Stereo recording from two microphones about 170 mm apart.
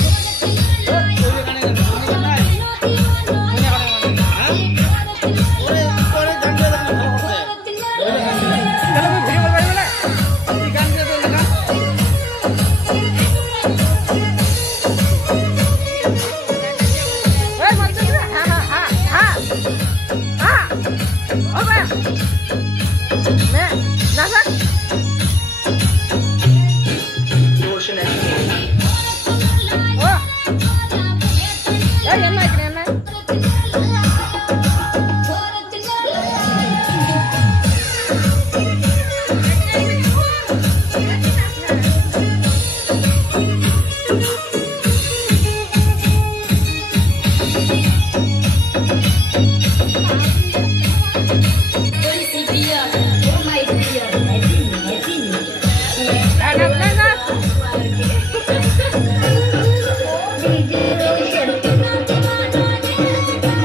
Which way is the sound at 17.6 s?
20° right (ahead or behind).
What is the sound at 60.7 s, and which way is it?
Music, 20° left (ahead or behind).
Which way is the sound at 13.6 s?
20° left (ahead or behind).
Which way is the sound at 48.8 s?
70° left (ahead or behind).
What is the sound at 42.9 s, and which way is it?
Music, 25° left (ahead or behind).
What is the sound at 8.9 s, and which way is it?
Music, 10° left (ahead or behind).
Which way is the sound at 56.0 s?
25° left (ahead or behind).